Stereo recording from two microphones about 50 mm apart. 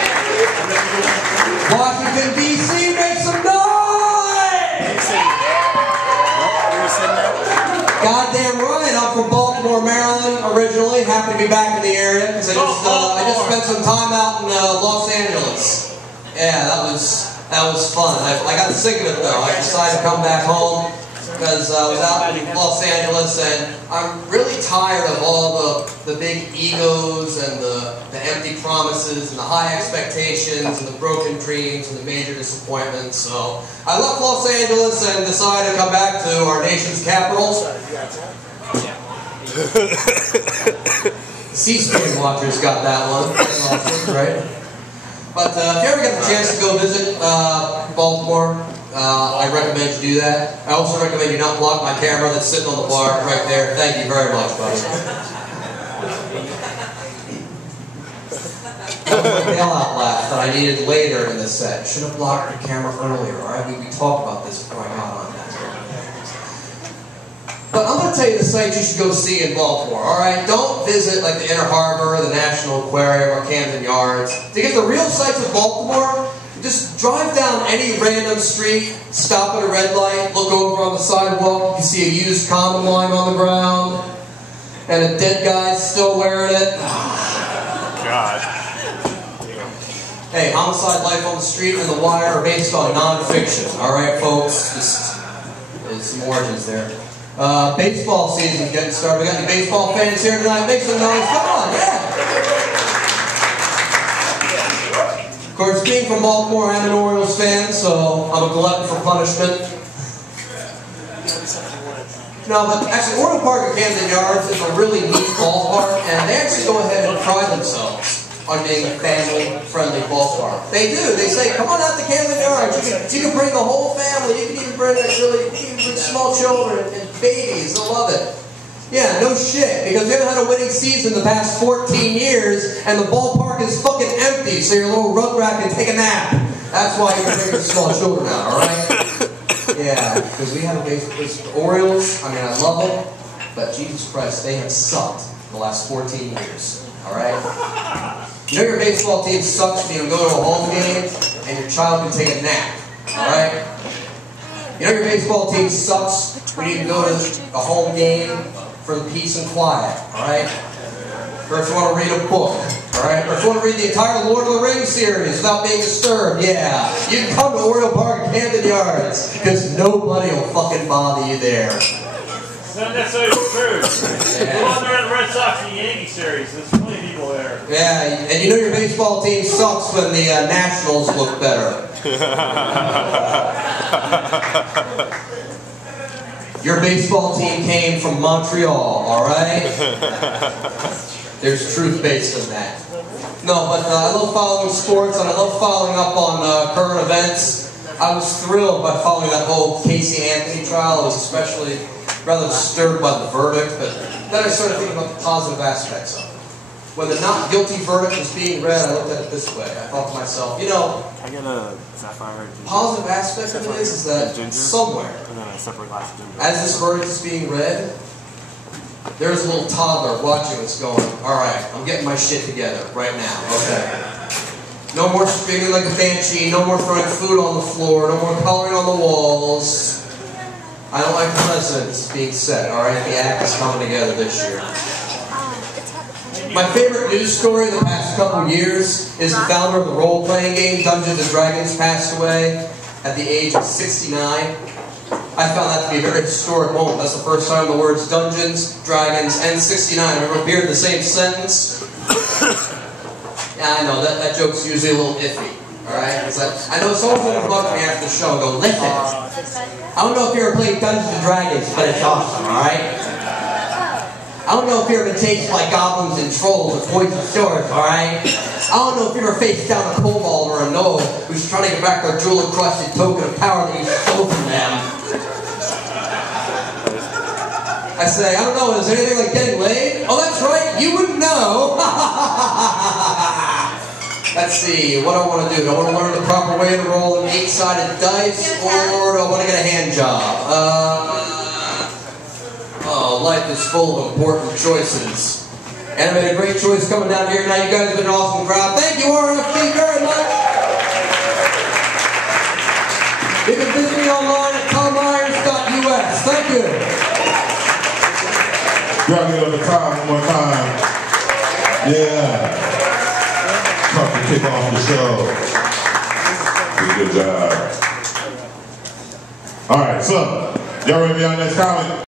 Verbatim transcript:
Washington, D C, make some noise! Goddamn right, I'm from Baltimore, Maryland originally. Happy to be back in the area because I just uh, I just spent some time out in uh, Los Angeles. Yeah, that was that was fun. I, I got sick of it though. I decided to come back home because uh, I was out in Los Angeles and I'm really tired of all the the big egos and the the empty promises and the high expectations and the broken dreams and the major disappointments. So I left Los Angeles and decided to come back to our nation's capital. C-SPAN watchers got that one, right? But uh, if you ever get the chance to go visit uh, Baltimore, uh, I recommend you do that. I also recommend you not block my camera that's sitting on the bar right there. Thank you very much, buddy. That was my bailout laugh that I needed later in the set. Should have blocked the camera earlier, alright? We, we talked about this before I got on that. But I'm going to tell you the sites you should go see in Baltimore, alright? Don't visit like the Inner Harbor, the National Aquarium, or Camden Yards. To get the real sights of Baltimore, just drive down any random street, stop at a red light, look over on the sidewalk, you see a used condom lying on the ground, and a dead guy still wearing it. God. Hey, Homicide, Life on the Street, and The Wire are based on non-fiction, alright folks? Just, there's some origins there. Uh, baseball season's getting started. We got any baseball fans here tonight? Make some noise. Come on, yeah! Of course, being from Baltimore, I'm an Orioles fan, so I'm a glutton for punishment. No, but actually, Oriole Park at Camden Yards is a really neat ballpark, and they actually go ahead and pride themselves on being a family-friendly ballpark. They do. They say, come on out to Camden Yards. You can, you can bring the whole family. You can even bring actually, you can bring small children and babies. They'll love it. Yeah, no shit. Because we haven't had a winning season the past fourteen years, and the ballpark is fucking empty, so your little rug rat can take a nap. That's why you can bring the small children out, alright? Yeah, because we have a base, the Orioles, I mean, I love them, but Jesus Christ, they have sucked the last fourteen years, alright? You know your baseball team sucks when you go to a home game and your child can take a nap, alright? You know your baseball team sucks when you can go to a home game for the peace and quiet, alright? Or if you want to read a book, alright? Or if you want to read the entire Lord of the Rings series without being disturbed, yeah. You can come to Oriole Park at Camden Yards, because nobody will fucking bother you there. It's not necessarily true. Yeah. Well, they're in the Red Sox and Yankee series. There's plenty of people there. Yeah, and you know your baseball team sucks when the uh, Nationals look better. Your baseball team came from Montreal, all right? There's truth based in that. No, but uh, I love following sports, and I love following up on uh, current events. I was thrilled by following that whole Casey Anthony trial. I was especially rather disturbed by the verdict, but then I started thinking about the positive aspects of it. When the not guilty verdict was being read, I looked at it this way. I thought to myself, you know, I get a sapphire ginger. Positive aspect of it is, is that ginger, somewhere, and then a separate glass of ginger. As this verdict is being read, there's a little toddler watching this going, all right, I'm getting my shit together right now, okay. No more screaming like a banshee, no more throwing food on the floor, no more coloring on the walls. I don't like the precedent being set, all right? The act is coming together this year. My favorite news story of the past couple years is the founder of the role-playing game Dungeons and Dragons passed away at the age of sixty-nine. I found that to be a very historic moment. That's the first time the words Dungeons, Dragons, and sixty-nine ever appeared in the same sentence. Yeah, I know, that, that joke's usually a little iffy, alright? Like, I know someone's going to come up to me after the show and go, listen, I don't know if you ever played Dungeons and Dragons, but it's awesome, alright? I don't know if you ever tasted like goblins and trolls or poison swords, alright? I don't know if you ever faced down a kobold or a gnome who's trying to get back their jewel-encrusted token of power that you stole from them. I say, I don't know, is there anything like getting laid? Oh, that's right, you wouldn't know. Let's see, what do I want to do? Do I want to learn the proper way to roll an eight-sided dice, or do I want to get a hand job? Uh, oh, life is full of important choices. And I made a great choice coming down here tonight. You guys have been an awesome crowd. Thank you, R F P, very much. You can visit me online at tom myers dot U S. Thank you. Grab me on the time one more time. Yeah. Tough to kick off the show. Good job. All right, so y'all ready to be on next comment?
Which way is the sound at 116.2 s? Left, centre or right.
Centre.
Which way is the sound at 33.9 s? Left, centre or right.
Centre.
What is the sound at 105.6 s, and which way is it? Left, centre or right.
A man's voice, centre.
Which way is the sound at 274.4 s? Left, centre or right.
Right.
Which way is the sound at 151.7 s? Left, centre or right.
Centre.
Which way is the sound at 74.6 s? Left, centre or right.
Right.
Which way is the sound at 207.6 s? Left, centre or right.
Centre.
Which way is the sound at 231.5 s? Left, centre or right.
Centre.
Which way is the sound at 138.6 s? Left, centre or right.
Left.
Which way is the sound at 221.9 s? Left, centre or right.
Centre.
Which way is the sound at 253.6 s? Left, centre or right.
Centre.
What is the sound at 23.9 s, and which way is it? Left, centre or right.
A man's voice, centre.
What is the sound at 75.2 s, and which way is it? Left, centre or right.
Speech, centre.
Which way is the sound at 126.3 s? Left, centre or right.
Centre.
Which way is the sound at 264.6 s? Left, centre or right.
Right.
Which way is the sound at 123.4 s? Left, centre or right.
Right.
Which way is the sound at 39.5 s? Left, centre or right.
Left.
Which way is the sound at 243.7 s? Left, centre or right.
Right.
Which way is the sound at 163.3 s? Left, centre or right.
Centre.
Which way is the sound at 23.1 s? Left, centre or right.
Right.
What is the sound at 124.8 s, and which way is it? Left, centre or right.
A man's voice, right.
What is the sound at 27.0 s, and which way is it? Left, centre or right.
A man's voice, right.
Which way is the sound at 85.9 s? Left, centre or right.
Centre.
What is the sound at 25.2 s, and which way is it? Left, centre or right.
A man's voice, right.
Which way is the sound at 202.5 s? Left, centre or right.
Centre.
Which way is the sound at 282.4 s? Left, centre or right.
Centre.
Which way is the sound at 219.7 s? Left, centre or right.
Centre.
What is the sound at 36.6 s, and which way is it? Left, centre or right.
A man's voice, right.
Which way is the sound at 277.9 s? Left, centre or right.
Right.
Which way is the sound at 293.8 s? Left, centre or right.
Right.